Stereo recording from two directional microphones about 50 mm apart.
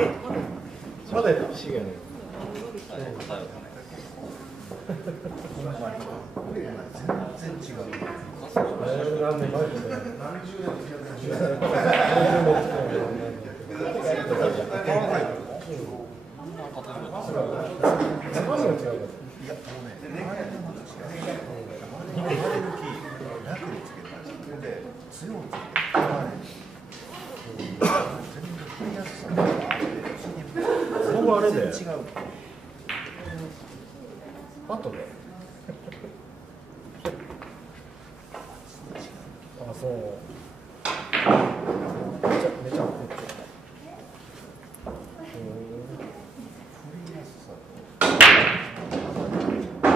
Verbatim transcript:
받아야 시간을. 네. 너무あれでバットであ、そうめちゃめちゃこっち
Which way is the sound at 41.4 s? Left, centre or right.
Centre.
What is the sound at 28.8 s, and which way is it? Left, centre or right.
Dog, centre.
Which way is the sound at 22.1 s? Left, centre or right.
Centre.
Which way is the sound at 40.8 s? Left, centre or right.
Right.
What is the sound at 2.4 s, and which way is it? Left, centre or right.
Bird, centre.